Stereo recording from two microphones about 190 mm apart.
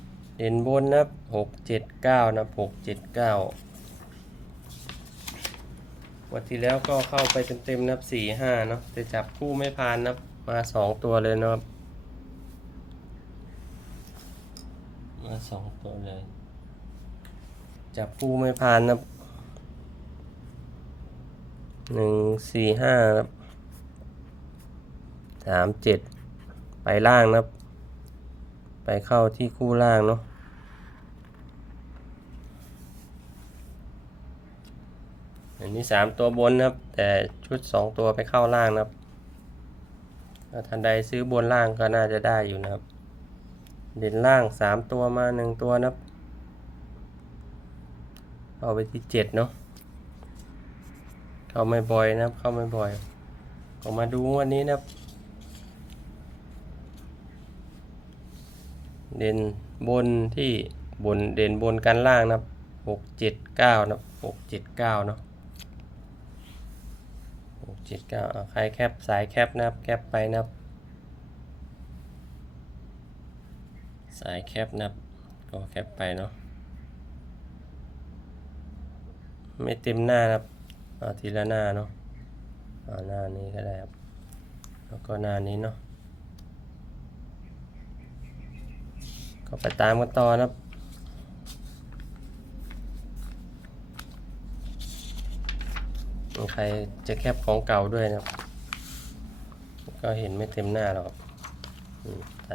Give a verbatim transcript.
เด่นบนนะครับหกเจ็ดเก้านะหกเจ็ดเก้าวันที่แล้วก็เข้าไปเต็มๆนะครับสี่ห้าเนาะแต่จับคู่ไม่ผ่านนะมาสองตัวเลยนะครับมาสองตัวเลยจับคู่ไม่ผ่านนะหนึ่งสี่ห้าครับสามเจ็ดไปล่างนะครับไปเข้าที่คู่ล่างเนาะอันนี้สามตัวบนนะครับแต่ชุดสองตัวไปเข้าล่างนะครับถ้าท่านใดซื้อบนล่างก็น่าจะได้อยู่นะครับเด่นล่างสามตัวมาหนึ่งตัวนะครับเอาไปที่เจ็ดเนาะเข้าไม่บ่อยนะครับเข้าไม่บ่อยก็มาดูวันนี้นะครับเด่นบนที่บนเด่นบนกันล่างนะครับหกเจ็ดเก้านะครับหกเจ็ดเก้าเนาะหกเจ็ดเก้าใครแคปสายแคปนะครับแคปไปนะครับสายแคปนะครับก็แคปไปเนาะไม่เต็มหน้านะครับเอาทีละหน้าเนาะเอาหน้านี้ก็ได้ครับแล้วก็หน้านี้เนาะก็ไปตามกันต่อนะครับใครจะแคปของเก่าด้วยนะครับก็เห็นไม่เต็มหน้าหรอก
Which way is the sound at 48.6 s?
10° right (ahead or behind).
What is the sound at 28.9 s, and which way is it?
Speech, 15° right (ahead or behind).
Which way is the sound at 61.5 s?
5° right (ahead or behind).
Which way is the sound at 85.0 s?
5° right (ahead or behind).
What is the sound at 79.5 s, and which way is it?
Speech, centre (ahead or behind).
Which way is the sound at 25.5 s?
15° right (ahead or behind).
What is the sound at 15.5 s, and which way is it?
Speech, 35° right (ahead or behind).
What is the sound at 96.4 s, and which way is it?
Speech, 5° right (ahead or behind).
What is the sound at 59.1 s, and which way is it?
Speech, 5° right (ahead or behind).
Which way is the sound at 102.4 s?
30° left (ahead or behind).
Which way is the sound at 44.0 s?
15° right (ahead or behind).